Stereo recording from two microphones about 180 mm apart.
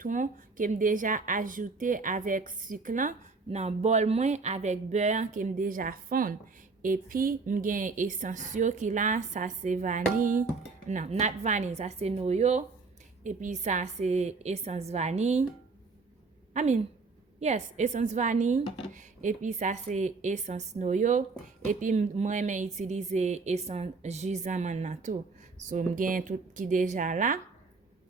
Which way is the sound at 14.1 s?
40° right (ahead or behind).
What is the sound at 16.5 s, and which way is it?
A woman's voice, 40° right (ahead or behind).